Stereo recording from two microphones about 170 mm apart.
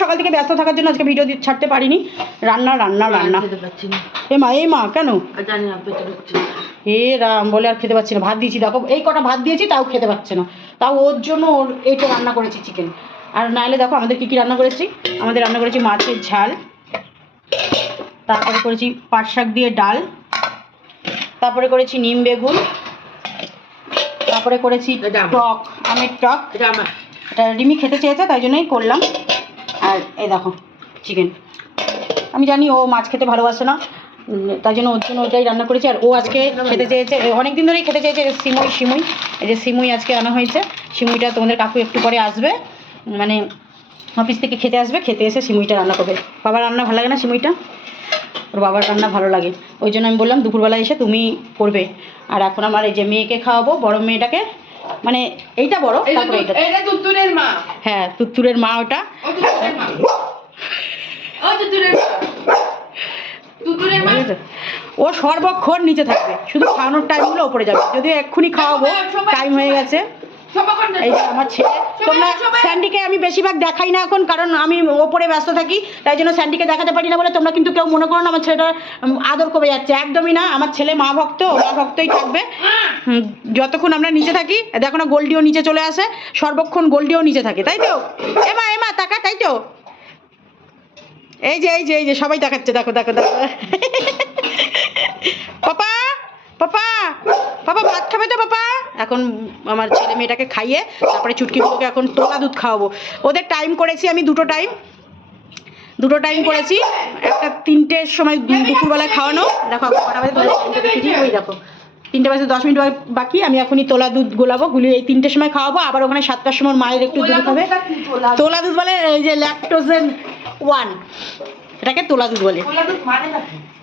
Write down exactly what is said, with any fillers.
সকাল থেকে ব্যস্ত থাকার জন্য আজকে ভিডিও ছাড়তে পারিনি। রান্না রান্না রান্না এ মা এই মা কেন এ রাম বলে আর খেতে পাচ্ছি না। ভাত দিয়েছি দেখো, এই কটা ভাত দিয়েছি তাও খেতে পাচ্ছে না, তাও ওর জন্য ওর এইটা রান্না করেছি চিকেন। আর নাহলে দেখো আমাদের কী কী রান্না করেছি। আমাদের রান্না করেছি মাছের ঝাল, তারপরে করেছি পাট শাক দিয়ে ডাল, তারপরে করেছি নিম বেগুন, তারপরে করেছি টক আমের টক, এটা রিমি খেতে চেয়েছে তাই জন্যই করলাম। আর এই দেখো চিকেন, আমি জানি ও মাছ খেতে ভালোবাসে না তাই জন্য ওর জন্য ওটাই রান্না করেছি। আর ও আজকে খেতে চেয়েছে, অনেক দিন ধরেই খেতে চেয়েছে সিমুই সিমুই এই যে সিমুই আজকে আনা হয়েছে। সিমুইটা তোমাদের কাকু একটু পরে আসবে, মানে অফিস থেকে খেতে আসবে, খেতে এসে সিমুইটা রান্না করবে। বাবার রান্না ভালো লাগে না সিমুইটা, ওর বাবার রান্না ভালো লাগে, ওই জন্য আমি বললাম দুপুরবেলা এসে তুমি করবে। আর এখন আমার এই যে মেয়েকে খাওয়াবো, বড় মেয়েটাকে, মানে এইটা বড়, তারপরে এইটা এটা তুত্তুরের মা, হ্যাঁ তুত্তুরের মা ওটা, ও তুত্তুরের মা, ও তুত্তুরের মা, তুত্তুরের মা। ও সর্বক্ষণ নিচে থাকবে, শুধু খাওয়ানোর টাইম হলো উপরে যাবে। যদিও এক্ষুনি খাওয়াবো, টাইম হয়ে গেছে। এই যে আমার ছেলে, তোমরা স্যান্ডিকে আমি বেশিরভাগ দেখাই না এখন, কারণ আমি ওপরে ব্যস্ত থাকি তাই জন্য স্যান্ডিকে দেখাতে পারি না বলে তোমরা কিন্তু কেউ মনে করো না আমার ছেলেটা আদর কমে যাচ্ছে, একদমই না। আমার ছেলে মা ভক্ত, মা ভক্তই থাকবে যতক্ষণ আমরা নিচে থাকি। দেখো না গোল্ডিও নিচে চলে আসে, সর্বক্ষণ গোল্ডিও নিচে থাকে, তাই তো এমা এমা তাকা, তাই তো এই যে এই যে এই যে সবাই দেখাচ্ছে, দেখো দেখো দেখো পাপা পাপা পাপা ভাত খাবে তো পাপা। এখন আমার ছেলে মেয়েটাকে খাইয়ে তারপরে চুটকিগুলোকে এখন তোলা দুধ খাওয়াবো। ওদের টাইম করেছি আমি দুটো টাইম দুটো টাইম করেছি, একটা তিনটের সময় দুপুরবেলায় খাওয়ানো। দেখো কটা বাজে দেখেছি, ওই দেখো তিনটে বাজে দশ মিনিট বাকি, আমি এখনই তোলা দুধ গোলাবো, গুলিয়ে এই তিনটের সময় খাওয়াবো। আবার ওখানে সাতটার সময় মায়ের একটু দুধ খাবে, তোলা দুধ বলে এই যে ল্যাকটোজেন ওয়ান, এটাকে তোলা দুধ বলে।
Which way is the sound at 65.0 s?
10° right (ahead or behind).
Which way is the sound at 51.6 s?
Centre (ahead or behind).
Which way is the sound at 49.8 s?
25° right (ahead or behind).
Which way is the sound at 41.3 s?
5° right (ahead or behind).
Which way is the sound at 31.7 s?
30° right (ahead or behind).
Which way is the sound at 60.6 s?
Centre (ahead or behind).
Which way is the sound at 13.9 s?
20° right (ahead or behind).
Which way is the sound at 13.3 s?
5° right (ahead or behind).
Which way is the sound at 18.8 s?
Centre (ahead or behind).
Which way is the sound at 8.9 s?
10° left (ahead or behind).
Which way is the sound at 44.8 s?
15° right (ahead or behind).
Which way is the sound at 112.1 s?
5° right (ahead or behind).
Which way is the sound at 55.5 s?
5° left (ahead or behind).